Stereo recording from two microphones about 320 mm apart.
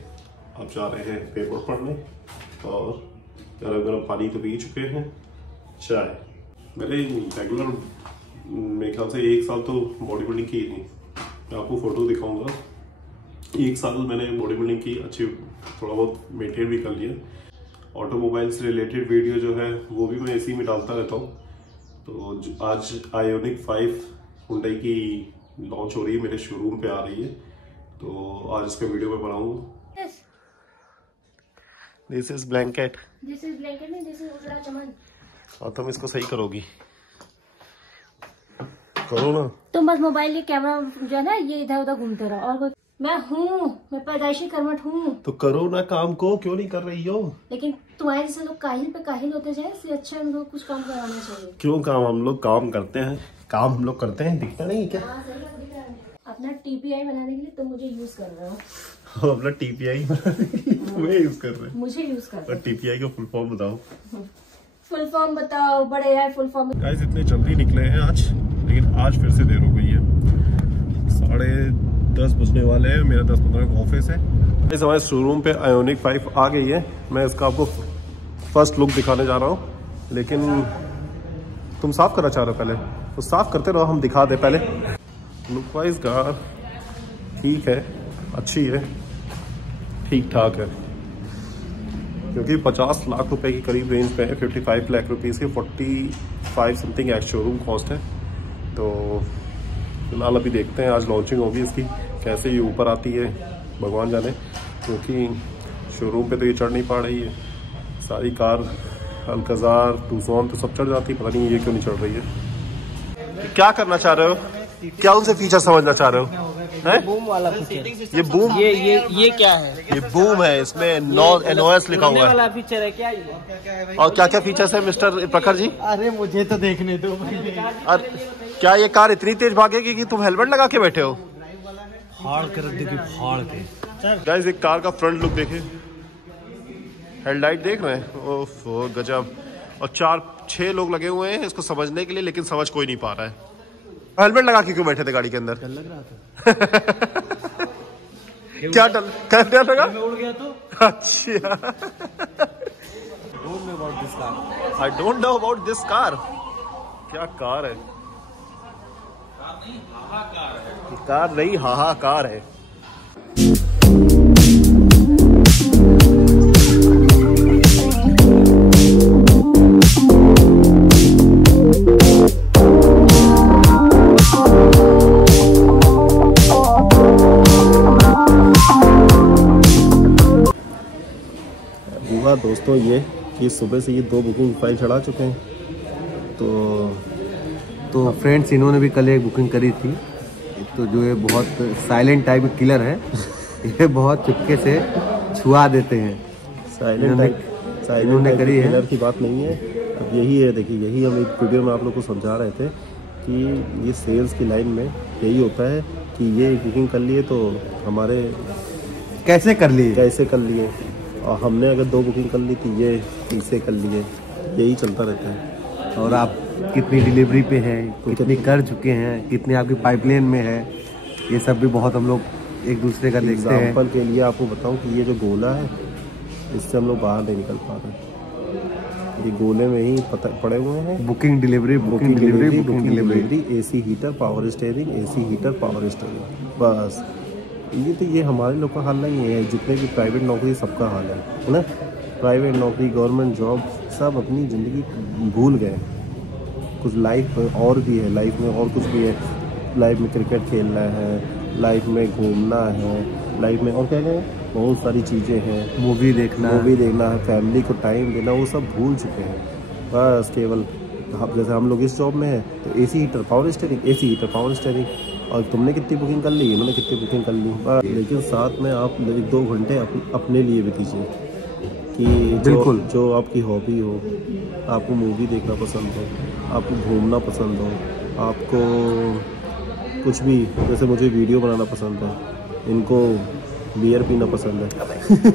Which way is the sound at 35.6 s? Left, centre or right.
Centre.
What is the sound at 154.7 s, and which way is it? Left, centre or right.
A man's voice, centre.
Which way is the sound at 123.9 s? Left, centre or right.
Centre.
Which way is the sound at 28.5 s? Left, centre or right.
Centre.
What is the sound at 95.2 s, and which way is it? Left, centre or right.
Speech, centre.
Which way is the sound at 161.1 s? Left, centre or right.
Centre.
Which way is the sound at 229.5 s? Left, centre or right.
Centre.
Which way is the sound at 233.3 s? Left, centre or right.
Centre.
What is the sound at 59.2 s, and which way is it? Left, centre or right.
Speech, centre.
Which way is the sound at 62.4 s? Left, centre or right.
Centre.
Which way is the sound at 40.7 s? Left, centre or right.
Centre.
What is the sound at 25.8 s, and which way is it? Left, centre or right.
Speech, centre.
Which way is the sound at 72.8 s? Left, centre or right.
Centre.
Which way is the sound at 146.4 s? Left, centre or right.
Centre.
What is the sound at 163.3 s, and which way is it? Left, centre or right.
Music, centre.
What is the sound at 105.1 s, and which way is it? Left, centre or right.
Speech, centre.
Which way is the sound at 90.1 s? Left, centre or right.
Centre.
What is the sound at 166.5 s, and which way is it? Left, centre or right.
Music, centre.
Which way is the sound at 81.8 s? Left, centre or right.
Centre.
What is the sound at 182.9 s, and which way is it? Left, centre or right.
Speech, centre.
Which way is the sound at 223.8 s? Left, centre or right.
Centre.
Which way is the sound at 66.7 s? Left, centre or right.
Centre.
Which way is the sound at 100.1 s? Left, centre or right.
Centre.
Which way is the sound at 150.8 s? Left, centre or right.
Centre.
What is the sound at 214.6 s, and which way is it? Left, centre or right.
Speech, centre.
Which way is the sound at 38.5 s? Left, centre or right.
Centre.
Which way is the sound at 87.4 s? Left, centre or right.
Centre.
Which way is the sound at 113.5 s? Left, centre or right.
Centre.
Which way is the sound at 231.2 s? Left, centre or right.
Centre.